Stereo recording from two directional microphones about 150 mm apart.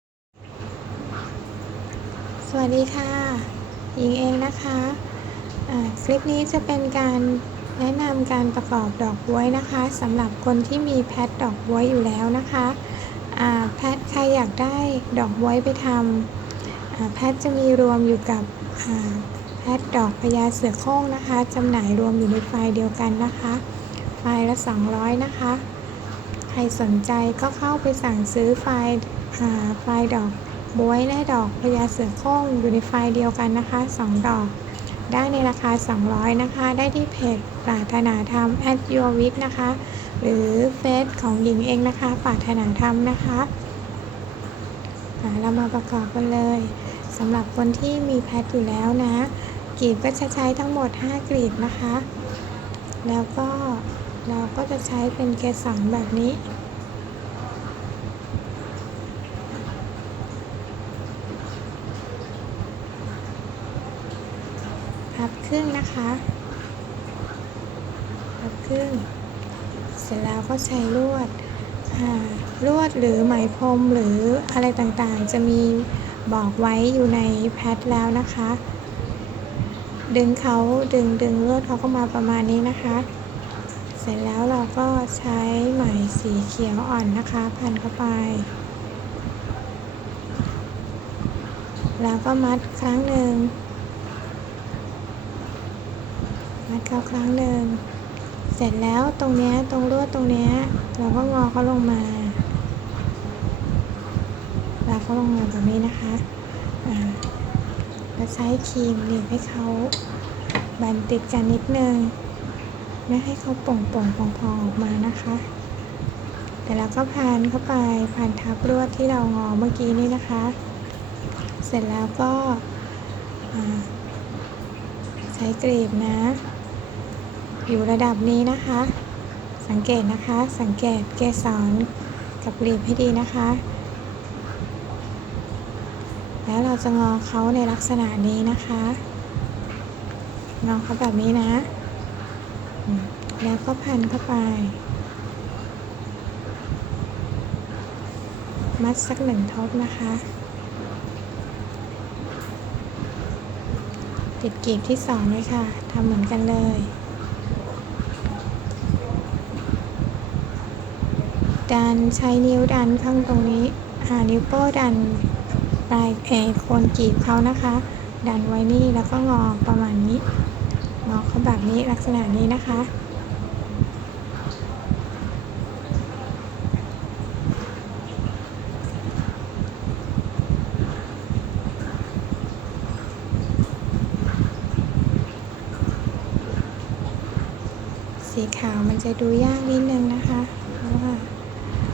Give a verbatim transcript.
สวัสดีค่ะหญิงเองนะคะคลิปนี้จะเป็นการแนะนำการประกอบดอกบ๊วยนะคะสำหรับคนที่มีแพทดอกบ๊วยอยู่แล้วนะคะแพทใครอยากได้ดอกบ๊วยไปทำแพทจะมีรวมอยู่กับแพทดอกพญาเสือโคร่งนะคะจำหน่ายรวมอยู่ในไฟล์เดียวกันนะคะไฟล์ละสองร้อยนะคะใครสนใจก็เข้าไปสั่งซื้อไฟล์ไฟล์ดอกบ๊วยและดอกพญาเสือโคร่งอยู่ในไฟล์เดียวกันนะคะสองดอกได้ในราคาสองร้อยนะคะได้ที่เพจปรารถนาธรรม แอท ยูร์ วิก นะคะหรือเฟซของหญิงเองนะคะปรารถนาธรรมนะคะเรามาประกอบกันเลยสำหรับคนที่มีแพทอยู่แล้วนะกลีบก็จะใช้ทั้งหมดห้ากลีบนะคะแล้วก็เราก็จะใช้เป็นเกสรแบบนี้พับครึ่งนะคะพับครึ่งเสร็จแล้วก็ใช้ลวดลวดหรือไหมพรมหรืออะไรต่างๆจะมีบอกไว้อยู่ในแพทแล้วนะคะดึงเขาดึงดึงลวดเขาก็มาประมาณนี้นะคะเสร็จแล้วเราก็ใช้ไหมสีเขียวอ่อนนะคะพันเข้าไปแล้วก็มัดครั้งหนึ่งมัดเข้าครั้งหนึ่งเสร็จแล้วตรงนี้ตรงลวดตรงนี้เราก็งอเขาลงมาแล้วเขาลงมาแบบนี้นะคะเราใช้ครีมหนีบให้เขาบันติดกันนิดนึงไม่ให้เขาป่งป่งพองพองออกมานะคะแต่เราก็พันเข้าไปพันทับลวดที่เรางอเมื่อกี้นี้นะคะเสร็จแล้วก็ใช้กลีบนะอยู่ระดับนี้นะคะสังเกตนะคะสังเกตเกสรกับกลีบให้ดีนะคะแล้วเราจะงอเขาในลักษณะนี้นะคะงอเขาแบบนี้นะแล้วก็พันเข้าไปมัดสักหนึ่งทบนะคะติดกลีบที่สองเลยค่ะทำเหมือนกันเลยดันใช้นิ้วดันข้างตรงนี้อ่านิ้วโป้ดันปลายเอโคนกลีบเขานะคะดันไว้นี่แล้วก็งอประมาณนี้งอเขาแบบนี้ลักษณะนี้นะคะสีขาวมันจะดูยากนิดนึงนะคะเพราะว่า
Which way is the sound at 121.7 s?
25° right (ahead or behind).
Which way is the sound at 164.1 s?
25° right (ahead or behind).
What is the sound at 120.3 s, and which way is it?
A woman's voice, 25° right (ahead or behind).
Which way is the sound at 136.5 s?
25° right (ahead or behind).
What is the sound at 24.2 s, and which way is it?
A woman's voice, 25° right (ahead or behind).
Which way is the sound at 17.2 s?
25° right (ahead or behind).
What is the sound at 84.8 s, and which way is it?
A woman's voice, 25° right (ahead or behind).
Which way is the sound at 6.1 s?
25° right (ahead or behind).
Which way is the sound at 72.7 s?
25° right (ahead or behind).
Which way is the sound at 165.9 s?
30° right (ahead or behind).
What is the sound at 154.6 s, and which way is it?
Child singing, 25° right (ahead or behind).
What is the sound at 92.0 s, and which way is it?
A woman's voice, 25° right (ahead or behind).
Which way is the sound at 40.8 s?
25° right (ahead or behind).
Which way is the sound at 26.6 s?
25° right (ahead or behind).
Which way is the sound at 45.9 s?
30° right (ahead or behind).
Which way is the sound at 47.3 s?
25° right (ahead or behind).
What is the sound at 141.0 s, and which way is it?
A woman's voice, 30° right (ahead or behind).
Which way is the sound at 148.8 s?
30° right (ahead or behind).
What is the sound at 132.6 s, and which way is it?
A woman's voice, 25° right (ahead or behind).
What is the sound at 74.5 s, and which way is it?
A woman's voice, 25° right (ahead or behind).